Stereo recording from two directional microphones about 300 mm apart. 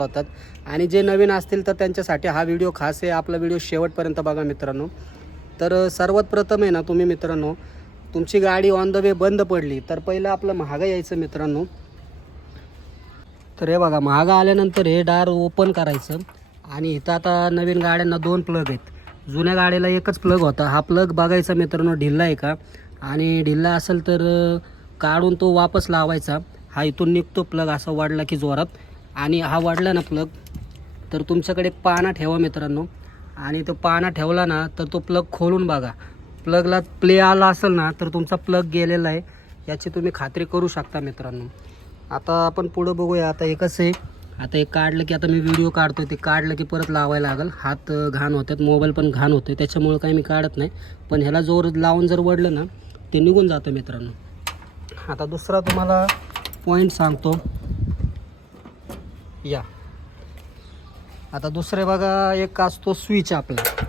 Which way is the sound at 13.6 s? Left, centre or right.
Centre.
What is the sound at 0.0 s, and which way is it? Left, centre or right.
Speech, centre.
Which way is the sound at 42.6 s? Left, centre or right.
Centre.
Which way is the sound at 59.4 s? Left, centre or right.
Centre.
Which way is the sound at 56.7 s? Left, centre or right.
Centre.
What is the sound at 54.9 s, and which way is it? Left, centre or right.
Speech, centre.